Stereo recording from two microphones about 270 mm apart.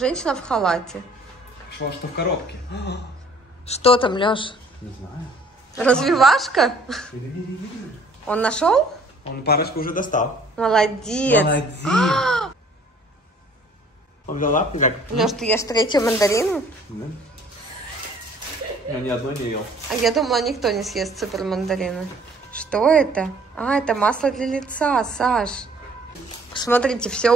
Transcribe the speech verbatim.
Женщина в халате. Что, что в коробке? Что там, Леш? Не знаю. Развивашка? Он нашел? Он парочку уже достал. Молодец. Молодец. Он взял лапки как? Леш, ты ешь третью мандарину? Да. Я ни одной не ел. А я думала, никто не съест супер мандарины. Что это? А, это масло для лица, Саш. Смотрите, все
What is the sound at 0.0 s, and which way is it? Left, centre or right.
A woman's voice, centre.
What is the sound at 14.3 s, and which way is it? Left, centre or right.
A man's voice, left.